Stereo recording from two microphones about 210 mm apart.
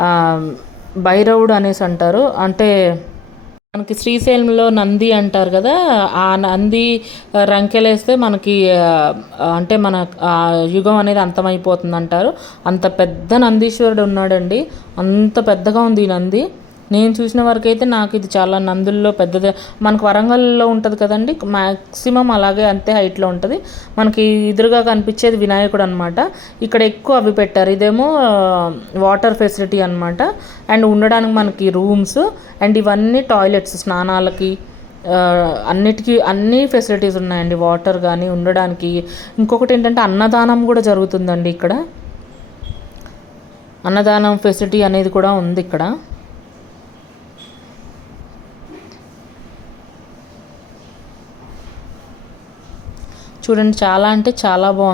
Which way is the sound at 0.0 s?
15° left (ahead or behind).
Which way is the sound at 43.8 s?
20° left (ahead or behind).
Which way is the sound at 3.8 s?
30° left (ahead or behind).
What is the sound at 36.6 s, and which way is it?
A woman's voice, 15° left (ahead or behind).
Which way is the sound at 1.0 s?
15° left (ahead or behind).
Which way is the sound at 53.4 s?
20° left (ahead or behind).